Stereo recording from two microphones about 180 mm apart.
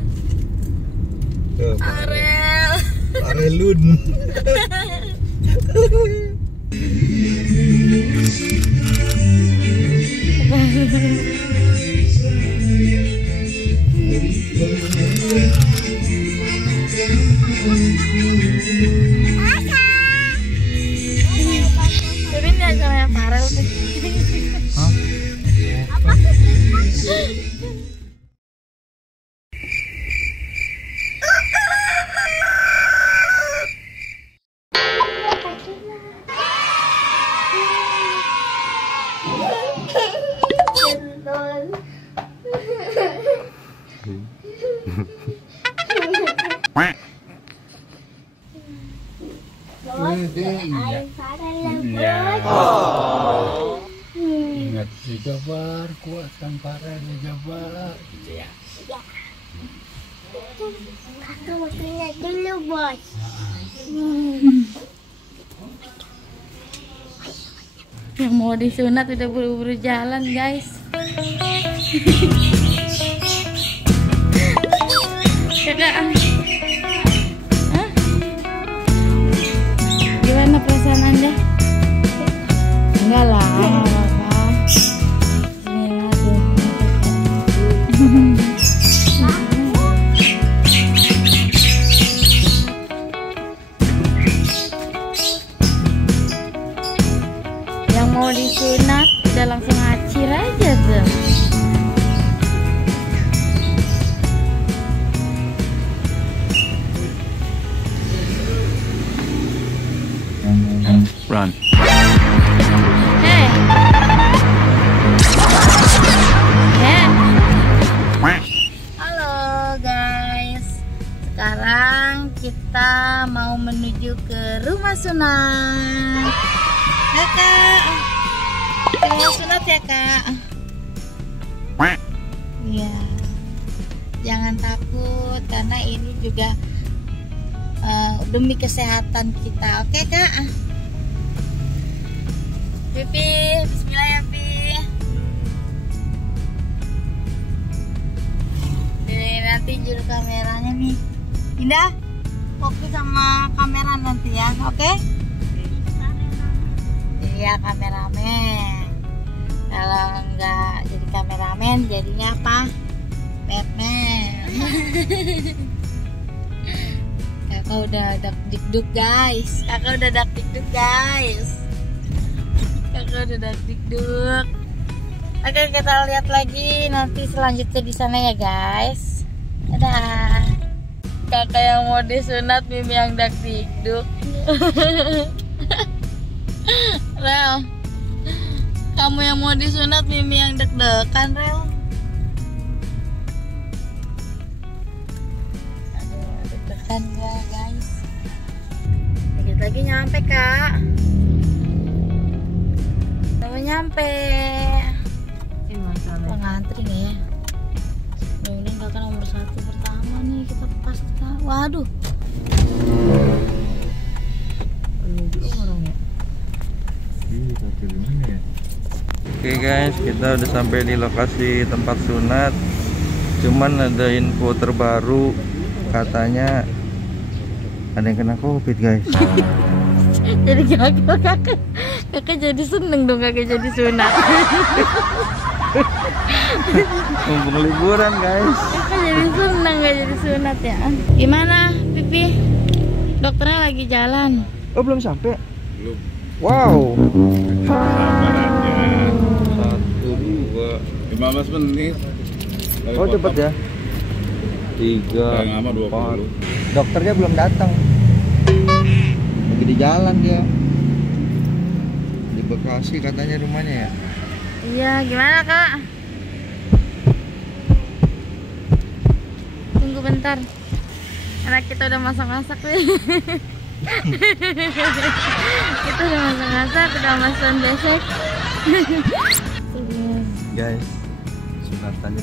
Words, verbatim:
Arel. Arelun. Tapi ini acaranya Farel sih. Hah? Apa sih? Oh. Ingat si Jabar, kuatkan Farel Jabar, gitu ya. Ya. Kakak waktunya dulu, bos. Hmm. Yang mau disunat udah buru-buru jalan, guys. Kakak. Hah? Gimana perasaan Anda? Enggak lah, enggak apa-apa. Bismillah tuh. Yang mau disunat udah langsung ngacir aja tuh. Run. Hey. Hey. Halo guys. Sekarang kita mau menuju ke rumah sunat. Ya kak. Kita sunat ya kak. Iya. Jangan takut karena ini juga uh, demi kesehatan kita. Oke kak. Pipi, bismillah ya Pi. Nih, nanti juru kameranya nih. Indah, fokus sama kamera nanti ya, oke? Okay? Iya, kameramen. Kalau enggak jadi kameramen, jadinya apa? Batman. Kakak udah dak-dikduk guys. Kakak udah dak-dikduk guys. Kakak udah dak-dikduk. Oke, kita lihat lagi nanti selanjutnya di sana ya guys. Dadah. Kakak yang mau disunat, Mimi yang dak-dikduk. Rel, kamu yang mau disunat, Mimi yang deg-degan, Rel. Aduh, deg-degan ya guys. Dikit lagi nyampe kak. Nyampe. Mau ngantri nggak ya? Mudah-mudahan kakak nomor satu pertama nih kita pas. Waduh. Oke guys, kita udah sampai di lokasi tempat sunat. Cuman ada info terbaru, katanya ada yang kena COVID guys. Jadi kakak kakak kakak jadi seneng dong kakak jadi sunat. Mumpung liburan guys. Kakak jadi seneng gak jadi sunat ya. Gimana Pipi? Dokternya lagi jalan. Oh belum sampai? Belum. Wow. Satu dua lima belas menit. Oh cepet ya. Tiga empat. Dokternya belum datang. Di jalan dia di Bekasi katanya rumahnya ya. Iya, gimana kak? Tunggu bentar, karena kita udah masak-masak nih. Kita udah masak-masak, udah masak besek. Guys, sunatannya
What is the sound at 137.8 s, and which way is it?
Music, 50° left (ahead or behind).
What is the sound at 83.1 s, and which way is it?
Music, 40° left (ahead or behind).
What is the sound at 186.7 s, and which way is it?
Music, 30° left (ahead or behind).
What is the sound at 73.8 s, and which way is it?
Music, centre (ahead or behind).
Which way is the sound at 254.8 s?
25° left (ahead or behind).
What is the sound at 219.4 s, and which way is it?
Speech, centre (ahead or behind).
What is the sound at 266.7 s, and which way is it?
Heart sounds, centre (ahead or behind).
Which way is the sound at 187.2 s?
30° left (ahead or behind).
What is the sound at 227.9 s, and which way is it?
Speech, 10° left (ahead or behind).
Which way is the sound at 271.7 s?
25° left (ahead or behind).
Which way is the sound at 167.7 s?
50° left (ahead or behind).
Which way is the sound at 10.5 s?
35° left (ahead or behind).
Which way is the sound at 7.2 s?
75° left (ahead or behind).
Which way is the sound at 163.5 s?
50° left (ahead or behind).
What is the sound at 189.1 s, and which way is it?
Music, 30° left (ahead or behind).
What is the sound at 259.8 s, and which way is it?
Speech, 30° left (ahead or behind).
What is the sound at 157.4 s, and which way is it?
Music, 50° left (ahead or behind).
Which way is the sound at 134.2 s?
55° left (ahead or behind).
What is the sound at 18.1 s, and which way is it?
Music, 70° left (ahead or behind).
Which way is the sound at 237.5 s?
20° left (ahead or behind).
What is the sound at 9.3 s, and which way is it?
Music, 40° left (ahead or behind).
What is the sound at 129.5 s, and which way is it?
Speech, 40° left (ahead or behind).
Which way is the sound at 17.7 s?
45° left (ahead or behind).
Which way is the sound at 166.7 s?
55° left (ahead or behind).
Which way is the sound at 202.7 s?
Centre (ahead or behind).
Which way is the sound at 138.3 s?
45° left (ahead or behind).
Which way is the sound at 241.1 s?
35° left (ahead or behind).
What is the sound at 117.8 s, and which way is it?
Music, centre (ahead or behind).